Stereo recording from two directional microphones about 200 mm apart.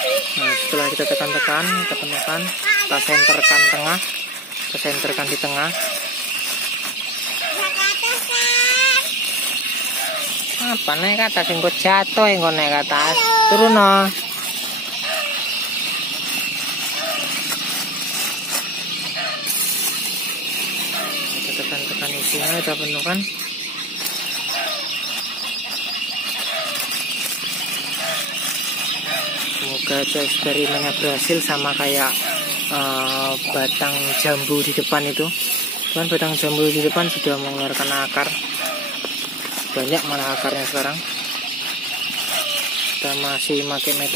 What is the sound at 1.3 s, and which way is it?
Speech, 10° left (ahead or behind).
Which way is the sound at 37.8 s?
Centre (ahead or behind).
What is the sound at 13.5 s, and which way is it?
Speech, 5° left (ahead or behind).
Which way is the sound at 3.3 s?
Centre (ahead or behind).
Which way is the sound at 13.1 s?
20° left (ahead or behind).